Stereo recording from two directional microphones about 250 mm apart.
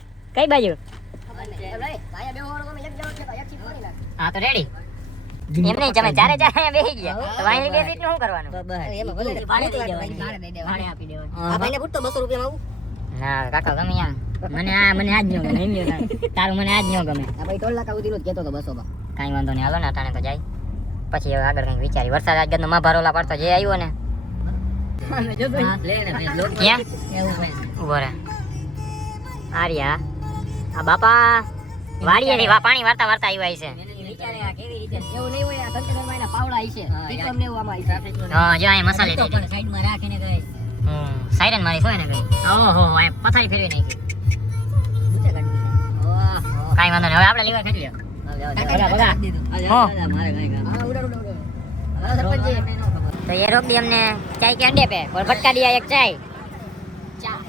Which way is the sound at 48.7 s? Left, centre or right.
Right.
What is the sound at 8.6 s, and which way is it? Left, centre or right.
Speech, centre.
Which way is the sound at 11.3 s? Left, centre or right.
Centre.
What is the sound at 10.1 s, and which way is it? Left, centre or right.
Speech, centre.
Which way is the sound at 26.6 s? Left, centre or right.
Centre.